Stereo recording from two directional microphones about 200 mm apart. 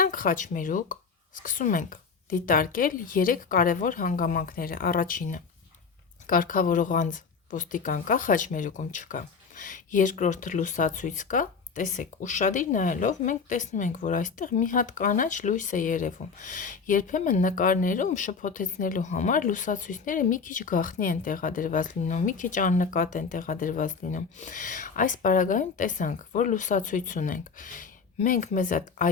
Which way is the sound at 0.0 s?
45° left (ahead or behind).